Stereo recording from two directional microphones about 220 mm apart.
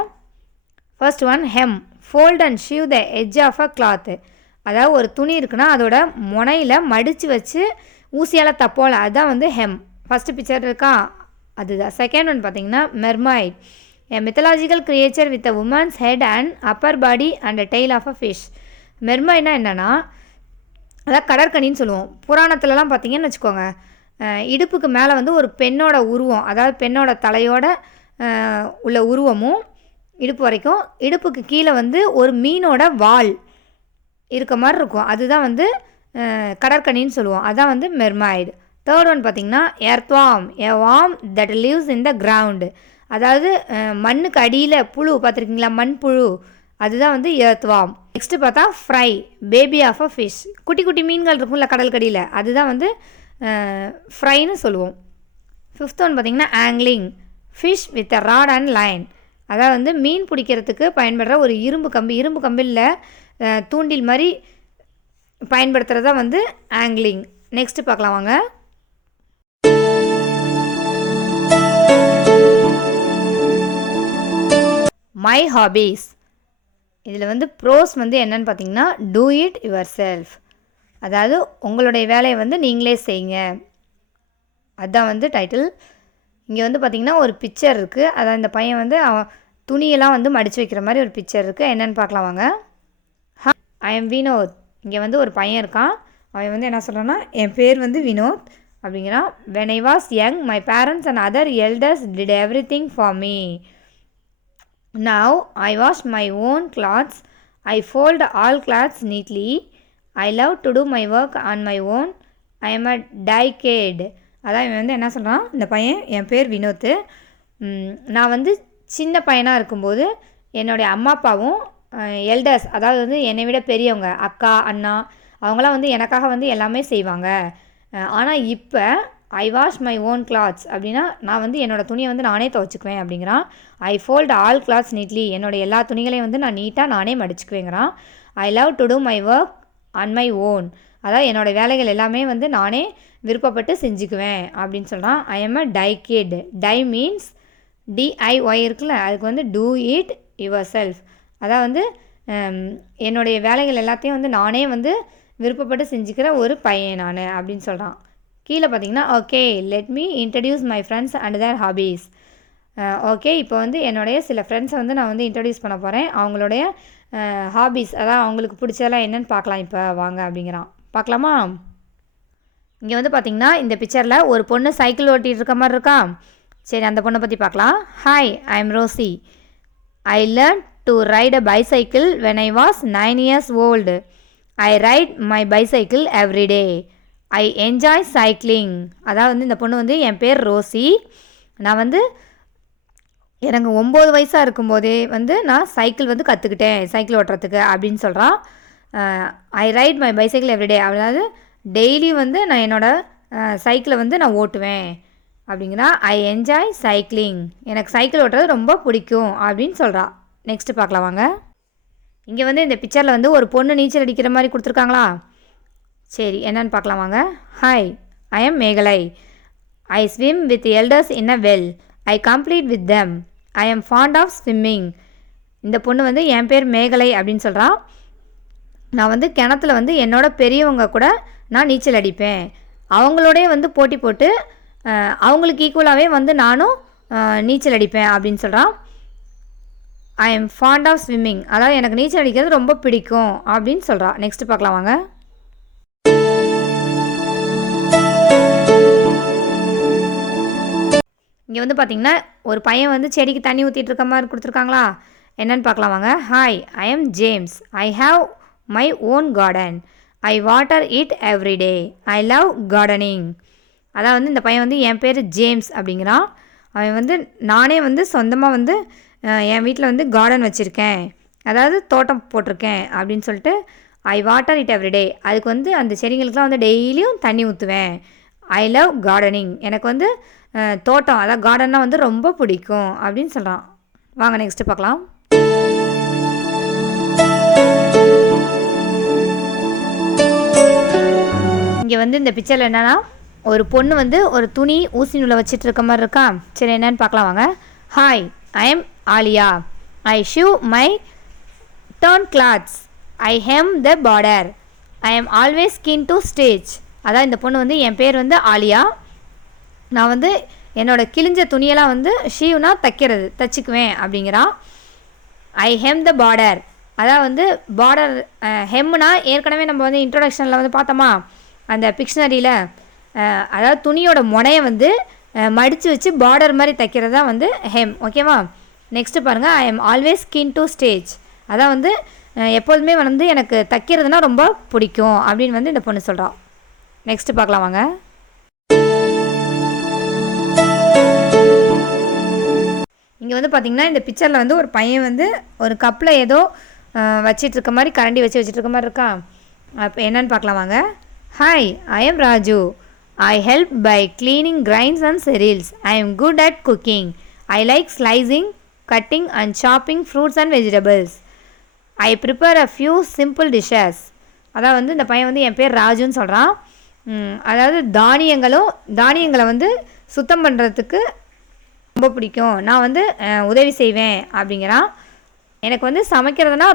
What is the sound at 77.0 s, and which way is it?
A woman's voice, 40° left (ahead or behind).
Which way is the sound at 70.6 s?
Centre (ahead or behind).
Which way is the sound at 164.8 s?
40° left (ahead or behind).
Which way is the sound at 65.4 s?
45° left (ahead or behind).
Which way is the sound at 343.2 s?
40° left (ahead or behind).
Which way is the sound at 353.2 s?
50° left (ahead or behind).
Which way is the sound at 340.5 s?
Centre (ahead or behind).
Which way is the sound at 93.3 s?
40° left (ahead or behind).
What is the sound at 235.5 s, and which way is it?
A woman's voice, 45° left (ahead or behind).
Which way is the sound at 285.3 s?
Centre (ahead or behind).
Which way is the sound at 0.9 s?
45° left (ahead or behind).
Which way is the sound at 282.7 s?
50° left (ahead or behind).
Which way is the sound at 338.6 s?
Centre (ahead or behind).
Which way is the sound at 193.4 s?
50° left (ahead or behind).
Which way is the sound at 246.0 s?
Centre (ahead or behind).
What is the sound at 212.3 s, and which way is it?
A woman's voice, 45° left (ahead or behind).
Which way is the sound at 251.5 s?
45° left (ahead or behind).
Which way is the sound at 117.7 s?
40° left (ahead or behind).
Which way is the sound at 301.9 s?
45° left (ahead or behind).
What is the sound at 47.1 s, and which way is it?
A woman's voice, 45° left (ahead or behind).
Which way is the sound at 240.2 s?
50° left (ahead or behind).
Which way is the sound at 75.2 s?
45° left (ahead or behind).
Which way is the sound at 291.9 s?
40° left (ahead or behind).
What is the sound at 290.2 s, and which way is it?
Music, centre (ahead or behind).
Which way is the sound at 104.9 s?
45° left (ahead or behind).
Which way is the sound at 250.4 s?
Centre (ahead or behind).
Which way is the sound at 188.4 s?
45° left (ahead or behind).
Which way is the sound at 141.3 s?
35° left (ahead or behind).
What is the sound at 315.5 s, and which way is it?
A woman's voice, 45° left (ahead or behind).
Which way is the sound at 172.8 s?
40° left (ahead or behind).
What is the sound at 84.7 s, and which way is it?
A woman's voice, 40° left (ahead or behind).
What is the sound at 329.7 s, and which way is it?
A woman's voice, 45° left (ahead or behind).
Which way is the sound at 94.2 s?
40° left (ahead or behind).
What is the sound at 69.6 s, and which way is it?
Music, centre (ahead or behind).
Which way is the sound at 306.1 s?
45° left (ahead or behind).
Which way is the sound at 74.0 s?
Centre (ahead or behind).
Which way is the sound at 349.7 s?
45° left (ahead or behind).